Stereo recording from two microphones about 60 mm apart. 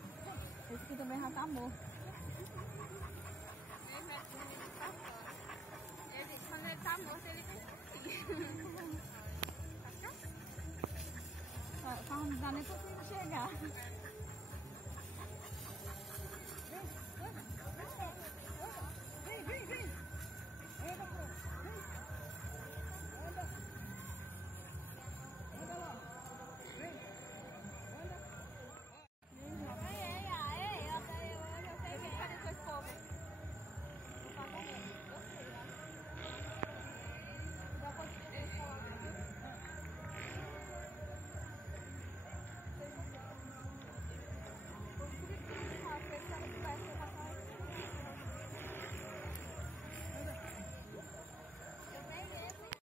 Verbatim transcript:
Kita main tamu. Jadi kalau tamu jadi kamu dan itu siapa?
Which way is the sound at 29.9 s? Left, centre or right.
Left.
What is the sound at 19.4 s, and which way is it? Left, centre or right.
Music, centre.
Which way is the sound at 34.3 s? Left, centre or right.
Left.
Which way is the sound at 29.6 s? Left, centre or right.
Left.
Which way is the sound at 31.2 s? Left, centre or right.
Left.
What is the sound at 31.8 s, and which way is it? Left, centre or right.
Music, left.